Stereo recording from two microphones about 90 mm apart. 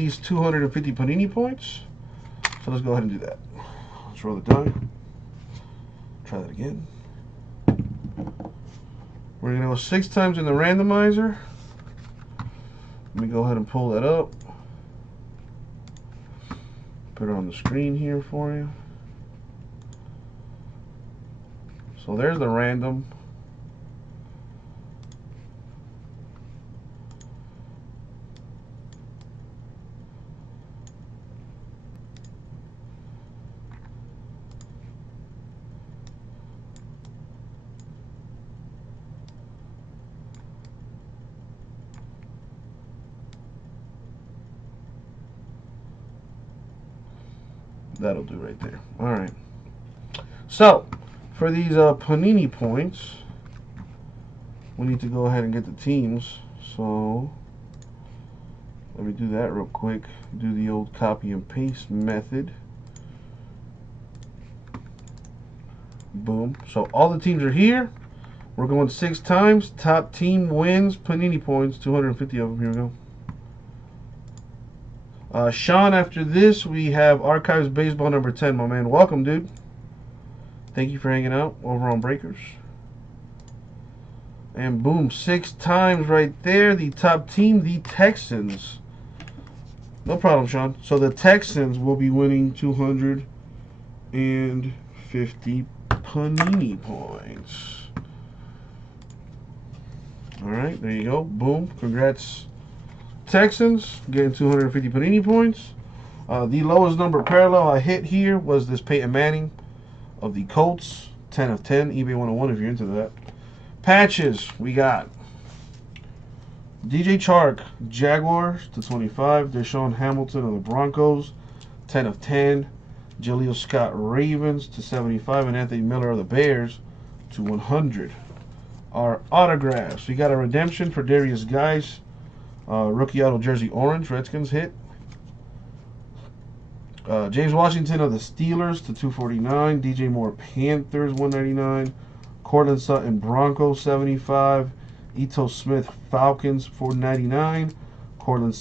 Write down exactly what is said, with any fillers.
these two hundred fifty Panini points. So let's go ahead and do that. Let's roll the die. Try that again. We're going to go six times in the randomizer. Let me go ahead and pull that up. Put it on the screen here for you. So there's the random. That'll do right there. All right. So for these uh, Panini points, we need to go ahead and get the teams. So let me do that real quick. Do the old copy and paste method. Boom. So all the teams are here. We're going six times. Top team wins Panini points. two hundred fifty of them. Here we go. Uh, Sean, after this, we have Archives Baseball number ten, my man. Welcome, dude. Thank you for hanging out over on Breakers. And boom, six times right there. The top team, the Texans. No problem, Sean. So the Texans will be winning two hundred fifty Panini points. All right, there you go. Boom. Congrats, Texans, getting two hundred fifty Panini points. Uh, the lowest number parallel I hit here was this Peyton Manning of the Colts, ten of ten, eBay one oh one if you're into that. Patches, we got D J Chark, Jaguars to twenty-five, Deshaun Hamilton of the Broncos, ten of ten, Jaleel Scott, Ravens to seventy-five, and Anthony Miller of the Bears to one hundred. Our autographs, we got a redemption for Darius Guice. Uh, rookie auto jersey orange, Redskins hit. Uh, James Washington of the Steelers to two forty-nine. D J Moore, Panthers, one ninety-nine. Cortland Sutton, Broncos, seventy-five. Ito Smith, Falcons, four ninety-nine. Cortland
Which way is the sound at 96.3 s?
25° left (ahead or behind).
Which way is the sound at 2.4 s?
10° left (ahead or behind).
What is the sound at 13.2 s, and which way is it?
Speech, 15° left (ahead or behind).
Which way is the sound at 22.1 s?
15° left (ahead or behind).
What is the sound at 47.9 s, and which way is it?
Speech, 5° left (ahead or behind).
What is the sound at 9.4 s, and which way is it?
Speech, 10° left (ahead or behind).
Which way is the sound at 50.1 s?
10° left (ahead or behind).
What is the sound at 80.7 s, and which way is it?
Speech, 15° left (ahead or behind).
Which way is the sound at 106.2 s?
10° left (ahead or behind).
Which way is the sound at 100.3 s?
10° left (ahead or behind).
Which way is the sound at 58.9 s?
20° left (ahead or behind).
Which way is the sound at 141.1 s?
10° right (ahead or behind).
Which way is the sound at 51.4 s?
15° left (ahead or behind).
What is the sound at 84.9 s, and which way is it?
Speech, 15° left (ahead or behind).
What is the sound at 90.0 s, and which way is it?
Speech, 10° left (ahead or behind).